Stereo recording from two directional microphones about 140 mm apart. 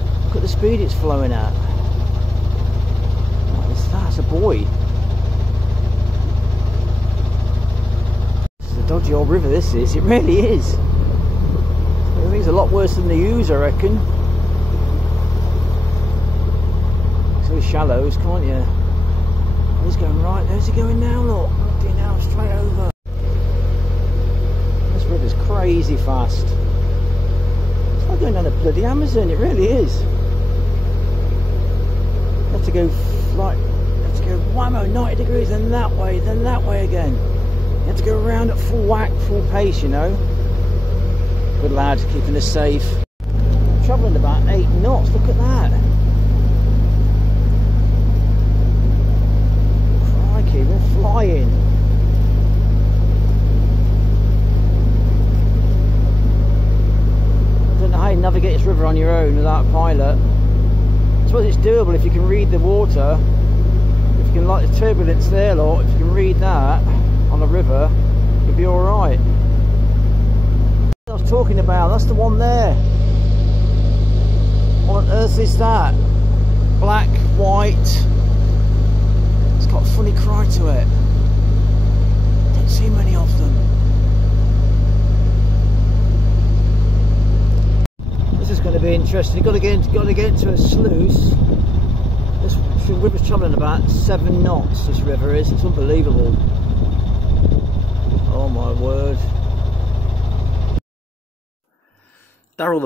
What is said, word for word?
Look at the speed it's flowing at. What is that? It's a buoy. This is a dodgy old river, this is. It really is. I think it's a lot worse than the Ouse, I reckon. So shallows, can't you? He's going right. There's he going now, look. Fucking hell, straight over. This river's crazy fast. It's like going down the bloody Amazon, it really is. You have to go like, you have to go whammo, ninety degrees, then that way, then that way again. You have to go around at full whack, full pace, you know. Good lad, keeping us safe. I'm travelling about eight knots, look at that. Crikey, we're flying. I don't know how you navigate this river on your own without a pilot. I suppose it's doable if you can read the water. If you can, like the turbulence there, look, if you can read that on the river, you'll be alright. I was talking about, that's the one there. What on earth is that? Black, white. It's got a funny cry to it. Don't see many of them. This is going to be interesting. You've got to get into, got to get into a sluice. This river's travelling about seven knots. This river is. It's unbelievable. Oh my word. Daryl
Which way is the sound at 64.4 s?
5° left (ahead or behind).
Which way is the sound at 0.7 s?
Centre (ahead or behind).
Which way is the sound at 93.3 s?
10° right (ahead or behind).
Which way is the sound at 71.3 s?
20° right (ahead or behind).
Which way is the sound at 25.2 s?
5° right (ahead or behind).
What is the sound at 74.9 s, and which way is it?
Speech, 10° right (ahead or behind).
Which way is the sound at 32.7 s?
5° right (ahead or behind).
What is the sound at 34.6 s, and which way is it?
Speech, 5° right (ahead or behind).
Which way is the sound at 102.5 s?
10° left (ahead or behind).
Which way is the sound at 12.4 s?
5° right (ahead or behind).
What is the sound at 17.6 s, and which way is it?
Speech, 10° right (ahead or behind).